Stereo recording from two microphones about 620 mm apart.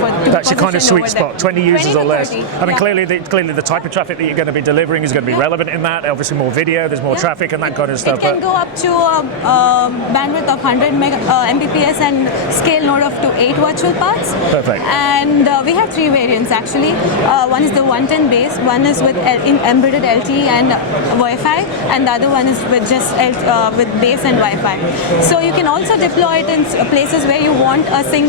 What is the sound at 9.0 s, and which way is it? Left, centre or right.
Speech, left.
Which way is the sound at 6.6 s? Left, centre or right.
Right.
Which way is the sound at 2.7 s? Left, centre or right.
Right.